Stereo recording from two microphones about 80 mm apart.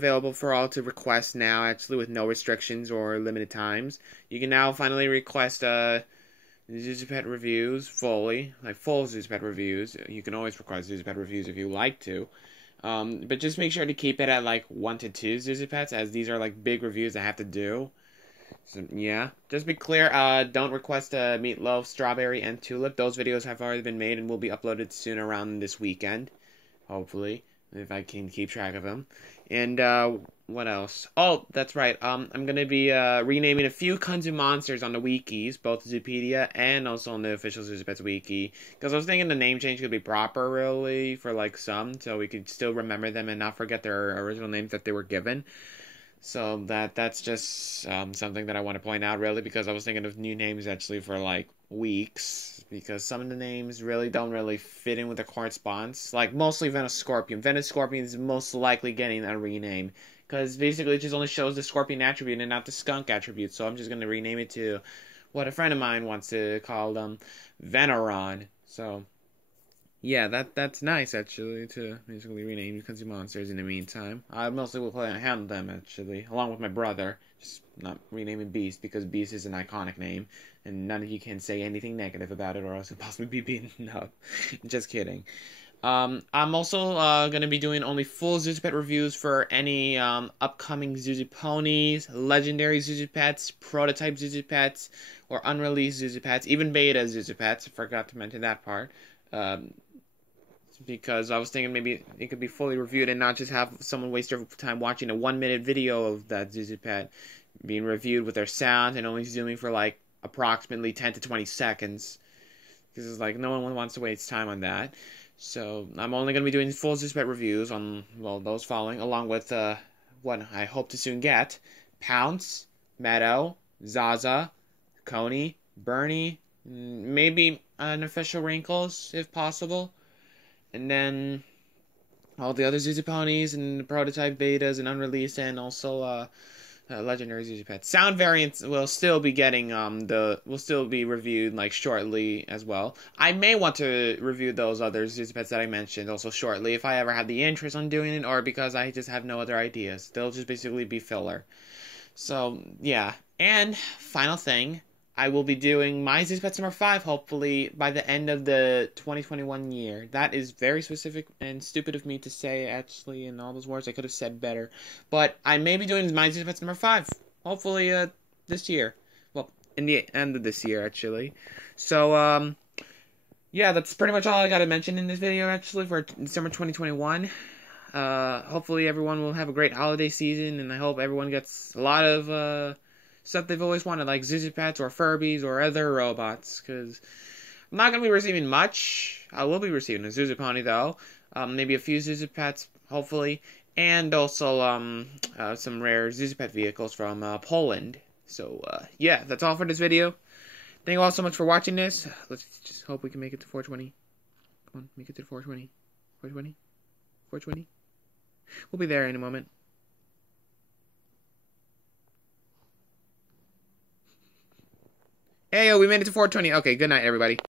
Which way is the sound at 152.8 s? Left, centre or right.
Right.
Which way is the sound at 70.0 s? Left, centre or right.
Right.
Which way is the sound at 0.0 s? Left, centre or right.
Right.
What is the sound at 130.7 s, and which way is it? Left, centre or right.
Speech, right.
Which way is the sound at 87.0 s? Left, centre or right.
Right.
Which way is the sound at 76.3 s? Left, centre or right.
Right.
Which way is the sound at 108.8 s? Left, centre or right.
Right.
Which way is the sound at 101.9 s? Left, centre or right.
Right.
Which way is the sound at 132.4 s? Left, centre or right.
Right.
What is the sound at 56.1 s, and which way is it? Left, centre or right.
Speech, right.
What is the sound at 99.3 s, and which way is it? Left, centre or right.
Speech, right.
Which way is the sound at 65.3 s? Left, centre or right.
Right.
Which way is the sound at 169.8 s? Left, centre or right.
Right.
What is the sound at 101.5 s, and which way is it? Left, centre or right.
Speech, right.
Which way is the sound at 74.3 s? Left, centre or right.
Right.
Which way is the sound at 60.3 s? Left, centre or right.
Right.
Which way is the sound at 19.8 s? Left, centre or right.
Right.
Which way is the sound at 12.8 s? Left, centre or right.
Right.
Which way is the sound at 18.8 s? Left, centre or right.
Right.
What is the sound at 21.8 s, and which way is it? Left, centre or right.
Speech, right.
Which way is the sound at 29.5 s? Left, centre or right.
Right.